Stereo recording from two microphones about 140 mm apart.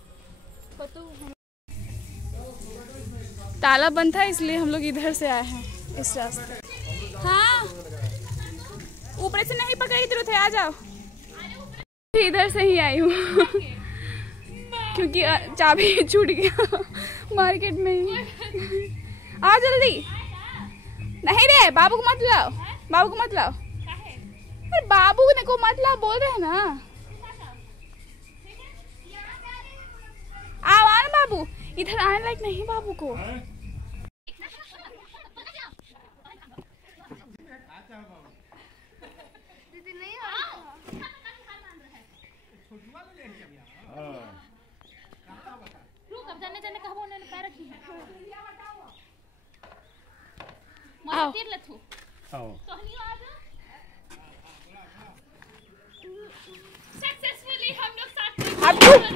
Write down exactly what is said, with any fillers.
ताला बंद था इसलिए हम लोग इधर से आए हैं इस रास्ते। हाँ ऊपर से नहीं पकड़ी जरूरत है, आ जाओ। इधर से ही आई हूँ क्योंकि चाबी छूट गया मार्केट में ही। आ जल्दी। नहीं रे बाबू को मत लाओ, बाबू को मत लाओ। अरे बाबू को मत लाओ बोल रहे हैं ना। आओ आ ना बाबू, इधर आने लायक नहीं बाबू को। आओ सक्सेसफुली हम लोग साथ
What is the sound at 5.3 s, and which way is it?
Speech, 25° left (ahead or behind).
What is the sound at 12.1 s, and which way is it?
Speech, 10° right (ahead or behind).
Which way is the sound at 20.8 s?
20° right (ahead or behind).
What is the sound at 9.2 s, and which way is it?
Speech, 25° left (ahead or behind).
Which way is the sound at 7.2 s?
35° left (ahead or behind).